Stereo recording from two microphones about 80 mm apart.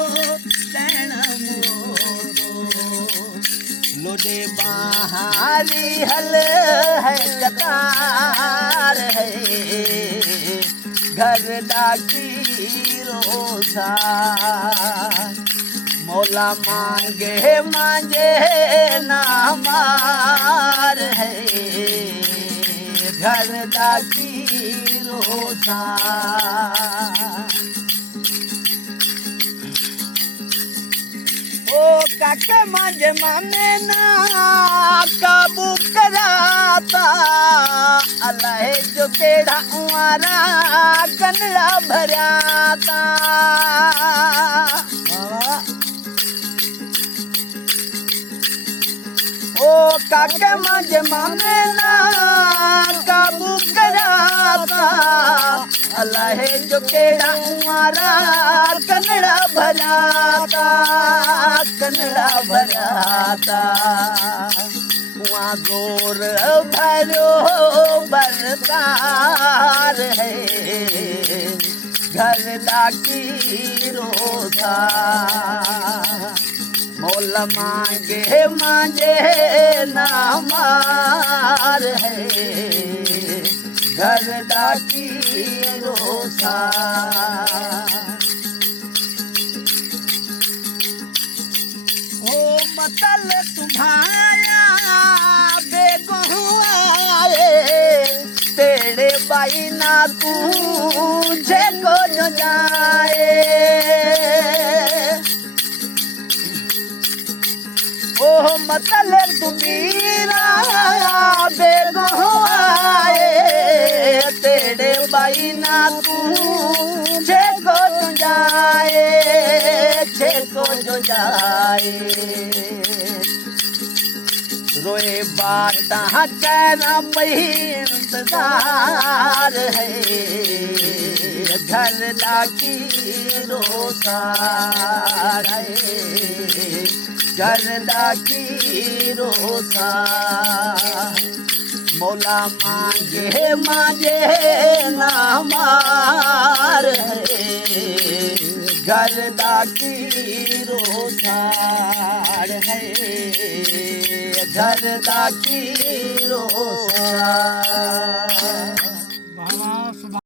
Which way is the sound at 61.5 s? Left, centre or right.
Left.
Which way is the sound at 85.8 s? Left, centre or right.
Left.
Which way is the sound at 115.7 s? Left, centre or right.
Left.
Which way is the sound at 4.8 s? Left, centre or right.
Left.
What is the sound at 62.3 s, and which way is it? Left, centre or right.
Music, left.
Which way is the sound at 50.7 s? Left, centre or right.
Left.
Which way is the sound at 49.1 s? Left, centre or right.
Left.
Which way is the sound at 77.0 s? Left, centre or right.
Left.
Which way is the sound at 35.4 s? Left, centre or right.
Centre.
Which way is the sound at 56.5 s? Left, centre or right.
Left.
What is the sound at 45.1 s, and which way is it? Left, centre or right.
Jingle bell, right.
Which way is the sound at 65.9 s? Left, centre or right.
Left.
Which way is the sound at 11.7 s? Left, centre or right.
Left.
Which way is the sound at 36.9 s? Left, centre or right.
Left.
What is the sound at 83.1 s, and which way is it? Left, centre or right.
Jingle bell, left.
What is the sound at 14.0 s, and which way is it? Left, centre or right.
Music, left.